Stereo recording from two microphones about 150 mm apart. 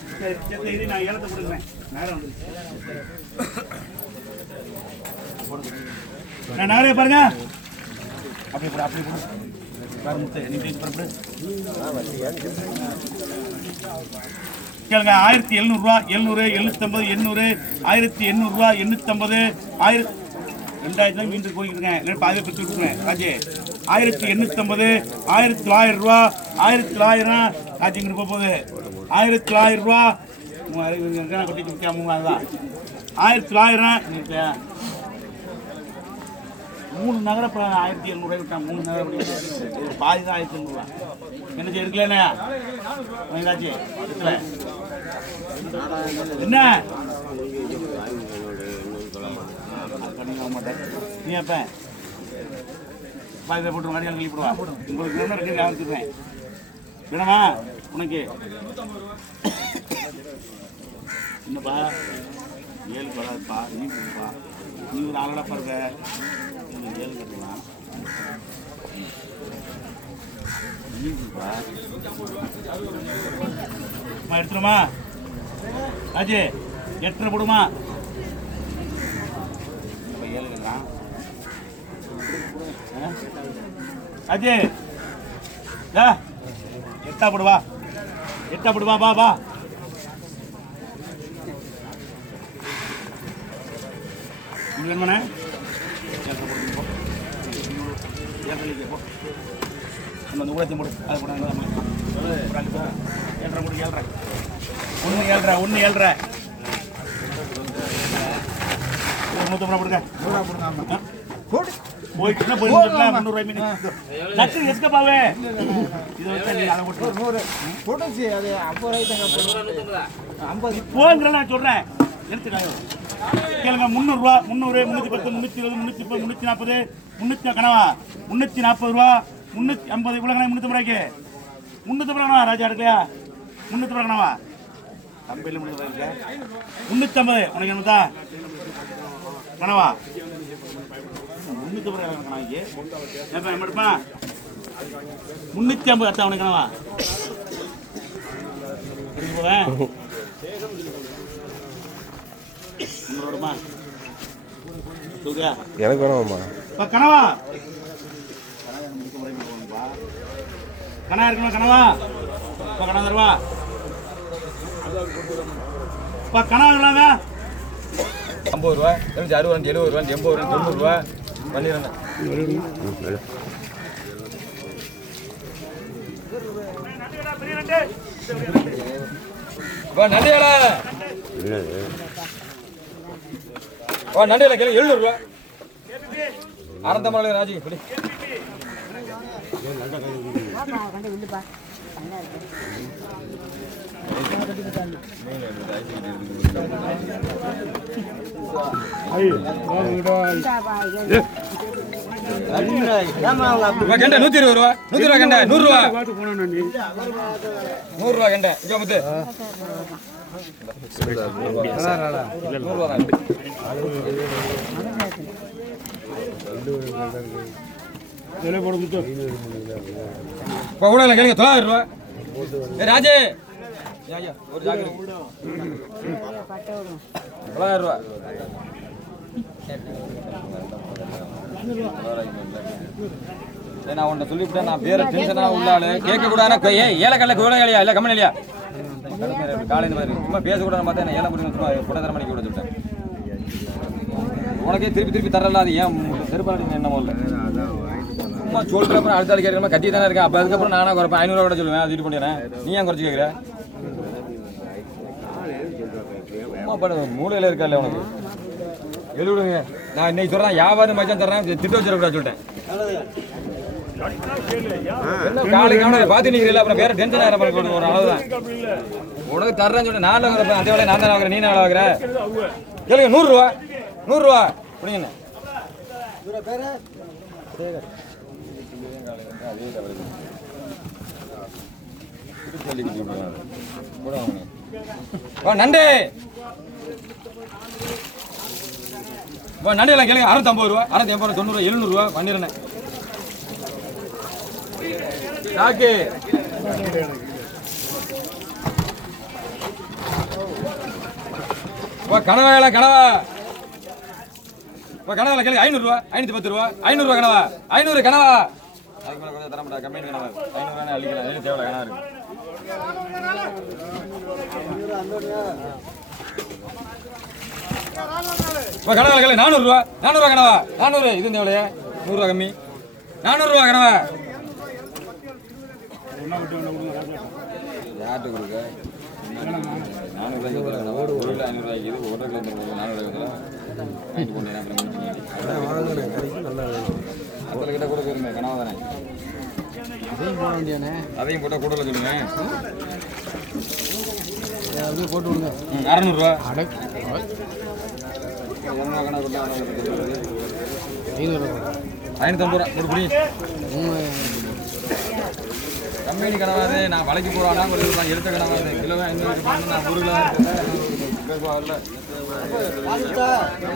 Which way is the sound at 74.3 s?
45° right (ahead or behind).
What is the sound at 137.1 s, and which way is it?
Speech, 40° right (ahead or behind).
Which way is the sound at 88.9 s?
40° right (ahead or behind).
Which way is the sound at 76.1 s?
40° right (ahead or behind).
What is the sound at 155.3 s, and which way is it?
Speech, 45° right (ahead or behind).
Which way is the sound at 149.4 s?
45° right (ahead or behind).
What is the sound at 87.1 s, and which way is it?
Speech, 40° right (ahead or behind).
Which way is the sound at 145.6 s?
40° right (ahead or behind).